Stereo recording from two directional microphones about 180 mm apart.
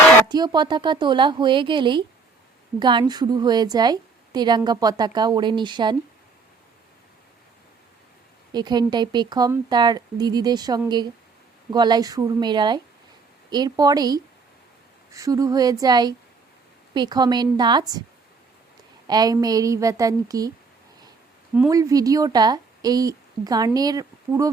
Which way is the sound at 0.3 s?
25° right (ahead or behind).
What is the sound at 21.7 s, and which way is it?
A woman's voice, 20° right (ahead or behind).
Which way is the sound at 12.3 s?
25° right (ahead or behind).